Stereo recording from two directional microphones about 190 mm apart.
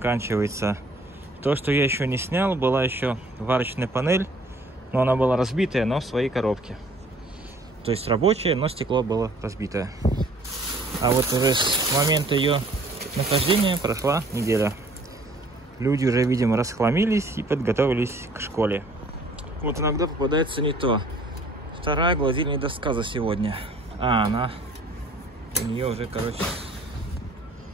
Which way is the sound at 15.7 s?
15° right (ahead or behind).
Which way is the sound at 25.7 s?
30° right (ahead or behind).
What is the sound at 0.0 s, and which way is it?
Speech, 15° right (ahead or behind).